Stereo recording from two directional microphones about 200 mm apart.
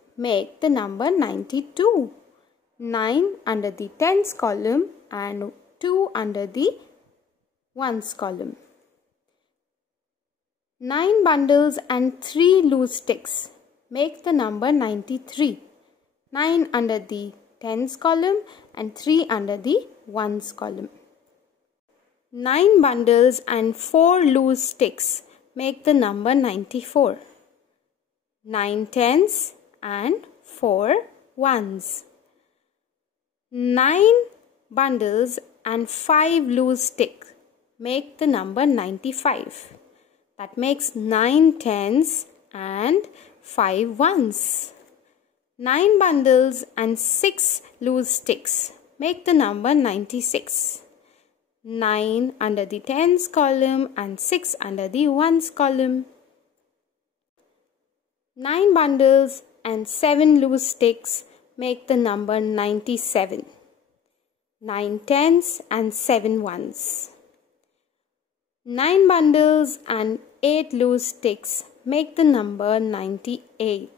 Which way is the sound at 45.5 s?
35° left (ahead or behind).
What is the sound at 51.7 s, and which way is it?
A woman's voice, 30° left (ahead or behind).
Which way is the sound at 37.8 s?
30° left (ahead or behind).